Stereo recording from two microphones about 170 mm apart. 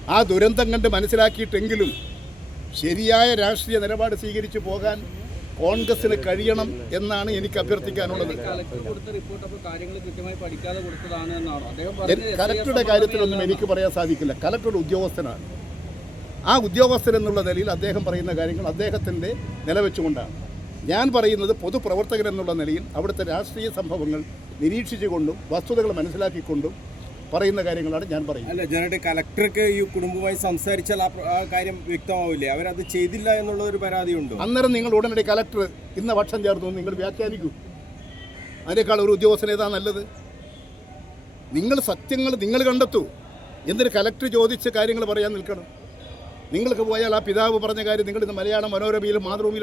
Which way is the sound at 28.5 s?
60° right (ahead or behind).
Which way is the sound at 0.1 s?
Centre (ahead or behind).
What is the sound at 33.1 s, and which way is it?
A man's voice, 55° right (ahead or behind).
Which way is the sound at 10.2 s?
35° left (ahead or behind).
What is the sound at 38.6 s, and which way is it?
A man's voice, centre (ahead or behind).